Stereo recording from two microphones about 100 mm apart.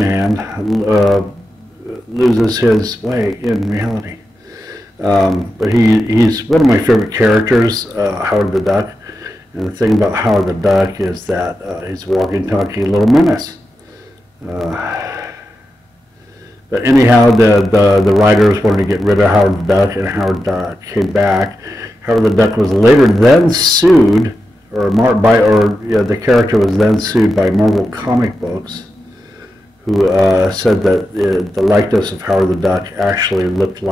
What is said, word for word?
man uh, loses his way in reality. Um, but he, he's one of my favorite characters, uh, Howard the Duck. And the thing about Howard the Duck is that uh, he's a walking, talking little menace. Uh, but anyhow, the, the, the writers wanted to get rid of Howard the Duck, and Howard the Duck came back. Howard the Duck was later then sued, or by, or yeah, the character was then sued by Marvel Comic Books, who uh, said that uh, the likeness of Howard the Duck actually looked like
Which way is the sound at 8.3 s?
Centre (ahead or behind).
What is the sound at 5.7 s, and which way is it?
Speech, 25° right (ahead or behind).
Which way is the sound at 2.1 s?
Centre (ahead or behind).